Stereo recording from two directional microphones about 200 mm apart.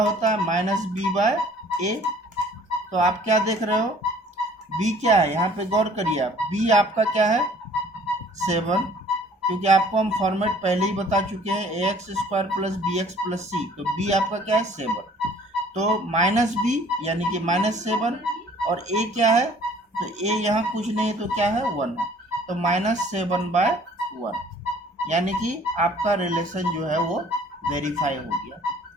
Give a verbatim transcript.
होता है minus B bye ए। तो आप क्या देख रहे हो, बी क्या है, यहाँ पे गौर करिए आप, बी आपका क्या है सेवन, क्योंकि आपको हम फॉर्मेट पहले ही बता चुके हैं ए x square plus B x plus सी। तो बी आपका क्या है सेवन, तो माइनस बी यानी कि माइनस सेवन, और ए क्या है, तो ए यहाँ कुछ नहीं है तो क्या है वन है, तो माइनस सेवन बाय वन, यानी कि आपका रिलेशन जो है वो वेरीफाई हो गया।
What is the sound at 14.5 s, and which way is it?
Speech, 35° right (ahead or behind).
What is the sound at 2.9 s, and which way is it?
Speech, 35° right (ahead or behind).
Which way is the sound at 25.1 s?
35° right (ahead or behind).